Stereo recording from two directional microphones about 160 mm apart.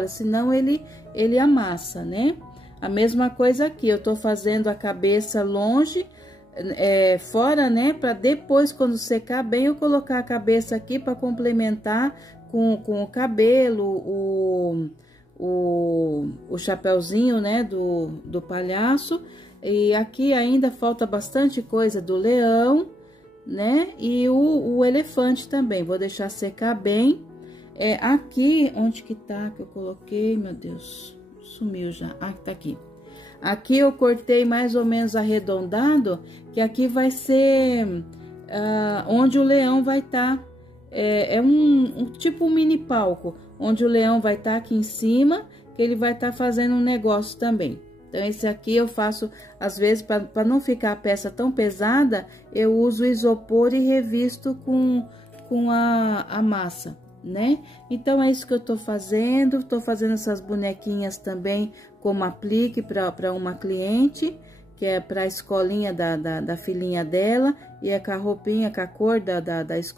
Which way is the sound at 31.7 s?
45° left (ahead or behind).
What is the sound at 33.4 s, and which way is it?
Speech, 25° left (ahead or behind).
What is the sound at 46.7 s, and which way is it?
Speech, 30° left (ahead or behind).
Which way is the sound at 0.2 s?
20° left (ahead or behind).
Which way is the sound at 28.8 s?
45° left (ahead or behind).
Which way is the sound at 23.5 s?
25° left (ahead or behind).